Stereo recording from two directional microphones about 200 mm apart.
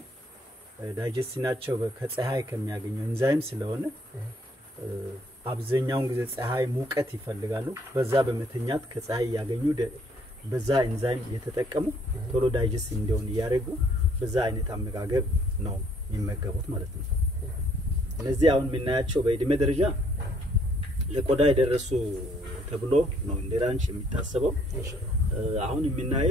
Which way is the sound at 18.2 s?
20° right (ahead or behind).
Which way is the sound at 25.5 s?
35° right (ahead or behind).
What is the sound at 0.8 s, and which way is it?
Speech, 15° right (ahead or behind).